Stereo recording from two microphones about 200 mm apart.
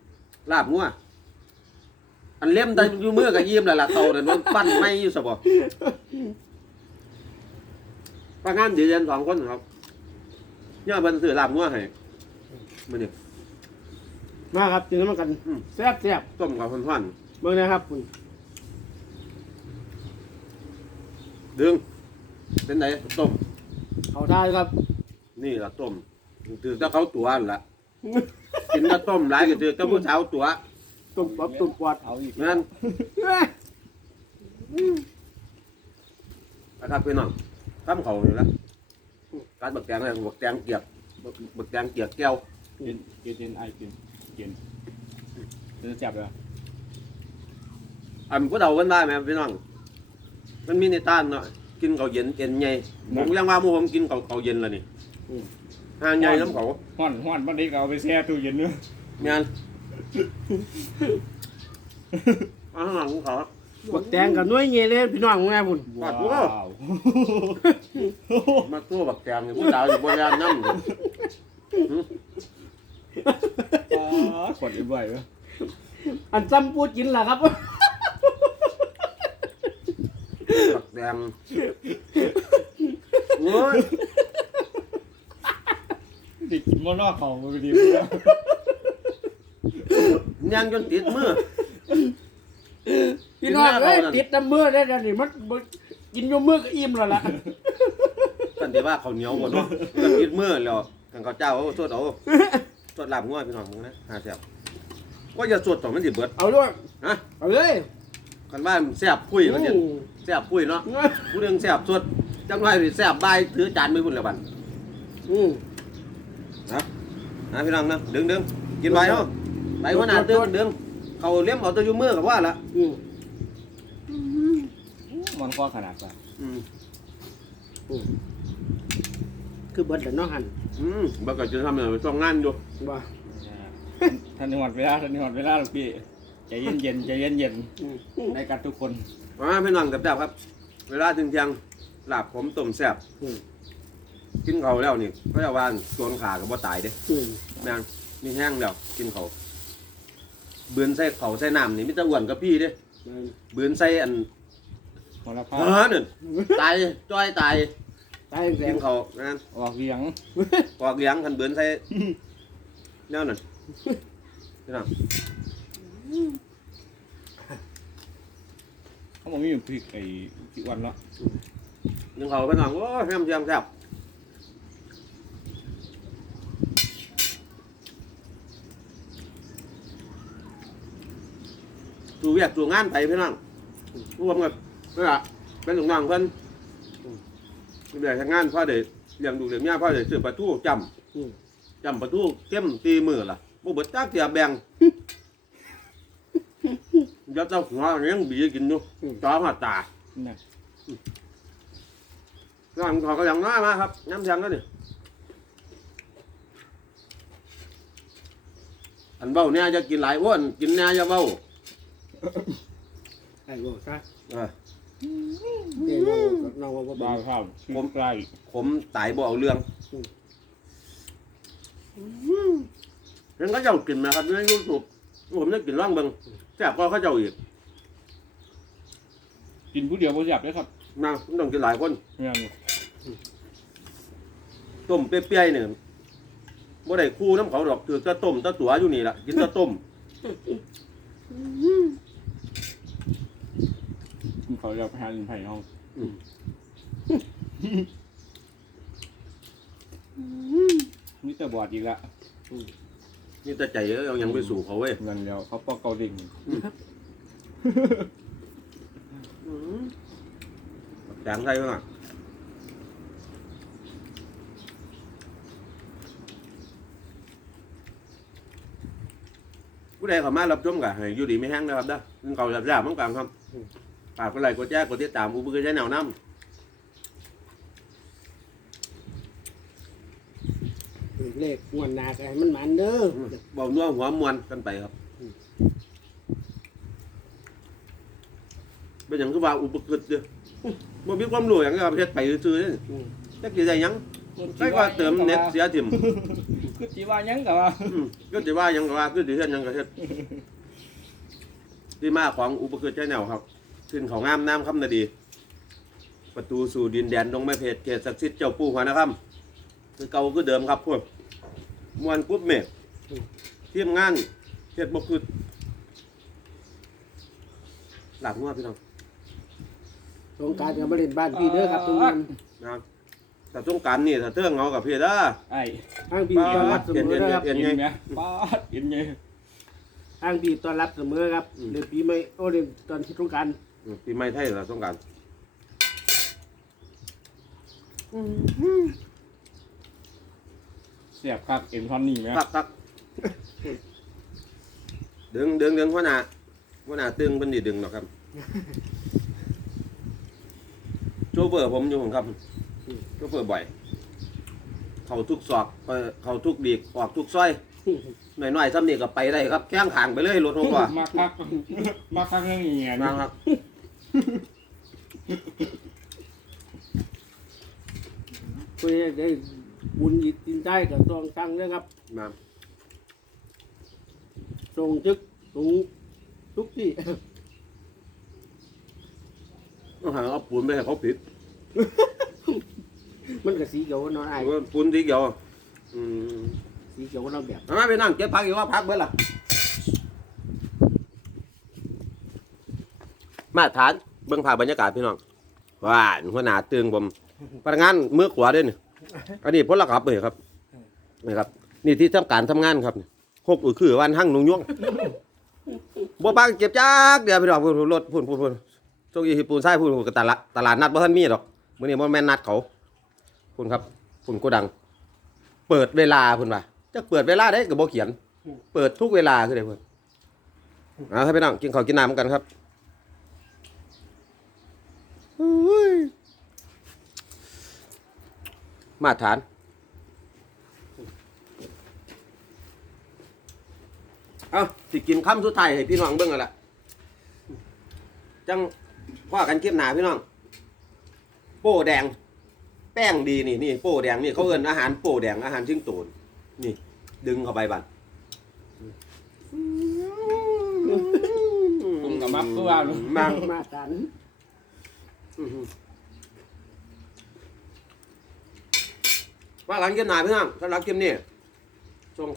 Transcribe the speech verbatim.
ลาบงัวอันเล่มได้อยู่มือกับยิ้มแหละล่ะโตแต่มันปั้นไม่อยู่สบปางานเดือนสองคนครับย่าเพิ่นซื้อลาบงัวให้มื้อนี้มาครับกินน้ำกันแซ่บแซ่บต้มกับพันๆเบิ่งนะครับคุณดึงเป็นไหนต้มเขาได้ครับนี่ละต้มถือถ้าเขาตัวละกินก็ต้มหลายก็ถือถ้าผู้สาวตัวต้มป๊อบต้มปอดเอาอีกนั่นนะครับพี่น้องทำเขาอยู่แล้วการบักแตงอะไรบักแตงเกียบบักแตงเกียบแก้วกินกินไอกินกินจะจับเลยอันพวกเรากันได้ไหมพี่น้องมันมีในต้านเนาะกินเขาเย็นเย็นใหญ่ผมยังว่ามูผมกินเขาเขาเย็นเลยนี่ห่างใหญ่น้ำเขาห่อนห่อนบางทีเอาไปแช่ตู้เย็นเนื้องานอาหารของเขาบักแตงกับน้อยเงี้ยเลยพี่น้องแม่บุญว้าวมาตัวบักแตงเนี่ยผู้สาวอยู่บนยานน้ำขวดอีกใบวะอันจำพูดกินแหละครับบักแดงโอ้ยติดมันนอกเขาไปดีมั้ยยังจนติดมือพี่น้องเอ้ยติดน้ำมือได้แล้วนี่มันกินยมมือก็อิ่มแล้วล่ะกันแต่ว่าเขาเหนียวหมดเนาะกันติดมือแล้วทางเขาเจ้าเขาสดเอาสดลาบงัวพี่น้องมึงนะหาแซ่บว่าจะสดต่อมันสิเบิดเอาด้วยฮะเอาเลยกันว่าแซ่บคุยมันเนี่ยแซ่บคุยเนาะผู้เรื่องแซ่บสดจังไรแซ่บใบถือจานไม่พุ่นแล้วบัดอือนะนะพี่น้องนะดึงดึงกินใบเนาะใบหัวหน้าตึ้งดึงเขาเลี้ยมเอาตัวยูมือกับว่าละอือมันก็ขนาดป่ะอือคือเบิดแต่น้องหันอืมบักก็จะทำอะไรต้องงานอยู่บ่ท่านนิวัฒน์เวลาท่านนิวัฒน์เวลาหลวงพี่ใจเย็นเย็นใจเย็นเย็นได้กันทุกคนมาพี่น้องแบบๆครับเวลาถึงเที่ยงลาบผมต้มแซ่บกินเขาแล้วนี่พระเจ้าว่านสวนขากับบ่ตายเด้แม่งมีแห้งแล้วกินเขาเบือนใส่เขาใส่น้ำนี่มิตรอ้วนกับพี่เด้เบือนใส่อันเออหนึ่งตายจ้อยตายตายกินเขานั่นออกเลี้ยงออกเลี้ยงคันเบือนใส่แนวหนึ่งพี่น้องเขาบอกมีอยู่พริกไอ้กี่วันแล้วยังเขาไปหน่อยโอ้ยแซ่บแซ่บแซ่บดูอยากดูงานไปพี่น้องรวมกันนี่แหละเป็นหนุ่มนางเพิ่นเดี๋ยวทำงานพ่อเด็กเลี้ยงดูเลี้ยงย่าพ่อเด็กซื้อปลาทูจำจำปลาทูเข้มตีมือล่ะพวกเบิดจ้าเสียแบ่งยัดเจ้าหัวยังบีกินอยู่จ้ามาตาร่างเขาก็ยังน้อยมาครับน้ำแข็งก็ดิอันเบ้าเนี่ยจะกินหลายอ้วนกินเนี่ยจะเบ้าไอ้โว้ซะนี่น้องว่าบ้าข้าวผมไกลผมตายบ่เอาเรื่องเห็นเขาเจ้ากินไหมครับในยูทูบผมได้กินร่างเบิ้งแซ่บก็เขาเจ้าอีกกินผู้เดียวบ่แซ่บเลยครับน่าต้องกินหลายคนต้มเปรี้ยๆเนี่ยบ่ได้คู่น้ำเขาดอกคือจะต้มจะตัวอยู่นี่แหละกินจะต้มเขาจะพาลินไผ่ห้อง มีแต่บอดอีกละนี่แต่ใจเรายังไปสู่เขาเว้ยเงินแล้วเขาปอกเกาดิ่งแดงไทยมั้งอ่ะผู้ใดเข้ามารับชมกันให้อยู่ดีไม่แห้งนะครับเด้อเก่าจับๆมั่งกันครับฝากกดไลค์กดแชร์กดติดตามกูเพื่อใช้แนวน้ำเลขมวนหนักไอ้มันมันเด้อบอกนัวหัวมวนกันไปครับเป็นอย่างก็ว่าอุปกรณ์เด้อมันมีความรู้อย่างกับเฮ็ดไปซื่อๆจักสิได้ยังใช่ว่าเติมเน็ตเสียถิ่มคือสิว่ายังก็ว่าคือสิว่ายังก็ว่าคือสิเฮ็ดยังก็เฮ็ดที่มาของอุปกรณ์ใช้แนวครับขึ้นเขางามน้ำคำนาดีประตูสู่ดินแดนดงไม้เพชรเขตศักดิ์สิทธิ์เจ้าปู่หัวนะครับคือเก่าคือเดิมครับพวกมวนปุ๊บเมฆเทียมงานเฮ็ดบ่คือหลักงัวพี่น้องสงการกับมาเล่นบ้านพี่เด้อครับทุกคนนะครับแต่สงการนี่ถ้าเทื่องเงากับพี่เด้อไอ้อ้างพี่ต้อนรับเสมอครับเห็นไงป้าเห็นไงอ้างพี่ต้อนรับเสมอครับเล่นปีใหม่โอ้เล่นตอนสงการปีใหม่ไทยเหรอสงการเสียบครับเอ็มทอนนี่ไหมครับครับดึงดึงดึงหัวหน้าหัวหน้าตึงเป็นดีดึงหรอกครับโชเฟอร์ผมอยู่ผมครับโชเฟอร์บ่อยเขาทุกศอกเขาทุกดีกออกทุกซอยหน่อยๆซ้ำนี่ก็ไปได้ครับแข้งขางไปเลยรถผมว่ามาคักมาคักเงี้ยเงี้ยนะครับเพื่อได้บุญยินดินได้กับตัวตั้งนะครับมาส่งจึกสูงทุกที่ต้องหาเอาปูนไปให้เขาผิดมันกับสีเขียวน้อยปูนสีเขียวสีเขียวเราแบบทำไมไปนั่งเก็บผักอยู่ว่าผักเบื่อละมาฐานเบื้องภาพบรรยากาศพี่น้องว้าหัวหน้าตึงผมพนักงานมือขวาด้วยนี่อันนี้พลขับเลยครับนี่ครับนี่ที่ทำการทำงานครับหกอุ๋ยคือวันหั่งนุ่งย่วงบัวปังเก็บจักเดี๋ยวพี่น้องพูดรถพูดพูดพูดโชคดีที่ปูนไส้พูดกับตลาดตลาดนัดบ่ท่านมีหรอกมื่อนี้มันแม่นัดเขาพูดครับพูดโกดังเปิดเวลาพูดว่าจะเปิดเวลาได้กับบ่เขียนเปิดทุกเวลาคืออะไรพูดเอาให้พี่น้องกินข้าวกินน้ำกันครับมาตรฐานเอาสิกินคำสุดท้ายให้พี่น้องเบิ่งกันละจังพ่อกันคลิปหนาพี่น้องโป้แดงแป้งดีนี่นี่โป้แดงนี่เขาเอิ้นอาหารโป้แดงอาหารชิ้นโตนนี่ดึงเข้าไปบัดผมกับมักก็ว่ามังมาตรฐานว่าหลังเกมหนาพี่น้องสำหรับเกมนี้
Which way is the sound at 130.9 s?
5° right (ahead or behind).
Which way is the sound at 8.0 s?
5° right (ahead or behind).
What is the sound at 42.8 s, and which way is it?
Speech, 35° right (ahead or behind).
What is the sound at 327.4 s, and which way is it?
A man's voice, centre (ahead or behind).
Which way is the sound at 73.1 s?
20° left (ahead or behind).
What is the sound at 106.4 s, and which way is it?
Speech, 20° left (ahead or behind).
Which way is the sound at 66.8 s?
35° right (ahead or behind).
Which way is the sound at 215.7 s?
25° left (ahead or behind).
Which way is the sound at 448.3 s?
25° left (ahead or behind).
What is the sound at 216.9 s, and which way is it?
Speech, 40° right (ahead or behind).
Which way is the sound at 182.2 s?
5° right (ahead or behind).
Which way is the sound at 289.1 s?
5° right (ahead or behind).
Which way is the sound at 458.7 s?
20° left (ahead or behind).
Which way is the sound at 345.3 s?
Centre (ahead or behind).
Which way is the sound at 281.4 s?
25° left (ahead or behind).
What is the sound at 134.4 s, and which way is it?
A man's voice, 35° right (ahead or behind).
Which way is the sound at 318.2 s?
Centre (ahead or behind).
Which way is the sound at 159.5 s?
30° right (ahead or behind).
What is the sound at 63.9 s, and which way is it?
Speech, 15° left (ahead or behind).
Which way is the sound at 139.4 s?
5° right (ahead or behind).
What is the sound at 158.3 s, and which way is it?
Speech, 20° left (ahead or behind).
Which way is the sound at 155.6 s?
5° right (ahead or behind).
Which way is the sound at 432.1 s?
45° right (ahead or behind).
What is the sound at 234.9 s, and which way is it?
A man's voice, 5° right (ahead or behind).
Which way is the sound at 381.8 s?
20° left (ahead or behind).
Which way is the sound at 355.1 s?
5° right (ahead or behind).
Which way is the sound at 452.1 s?
25° right (ahead or behind).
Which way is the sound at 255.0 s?
25° right (ahead or behind).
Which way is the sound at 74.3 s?
30° right (ahead or behind).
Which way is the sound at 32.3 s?
5° right (ahead or behind).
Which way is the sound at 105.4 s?
Centre (ahead or behind).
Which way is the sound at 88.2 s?
20° left (ahead or behind).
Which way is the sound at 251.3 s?
30° right (ahead or behind).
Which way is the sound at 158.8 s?
5° right (ahead or behind).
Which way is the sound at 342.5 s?
5° right (ahead or behind).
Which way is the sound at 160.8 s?
Centre (ahead or behind).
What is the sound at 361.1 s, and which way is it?
Speech, 40° right (ahead or behind).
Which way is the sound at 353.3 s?
Centre (ahead or behind).